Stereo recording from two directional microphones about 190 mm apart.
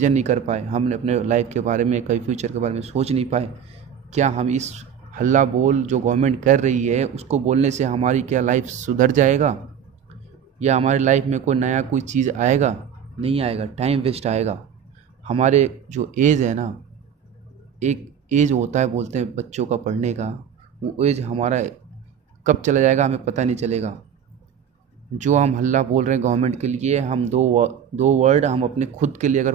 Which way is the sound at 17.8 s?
40° right (ahead or behind).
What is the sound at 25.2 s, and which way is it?
Speech, 40° right (ahead or behind).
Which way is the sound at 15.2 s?
35° right (ahead or behind).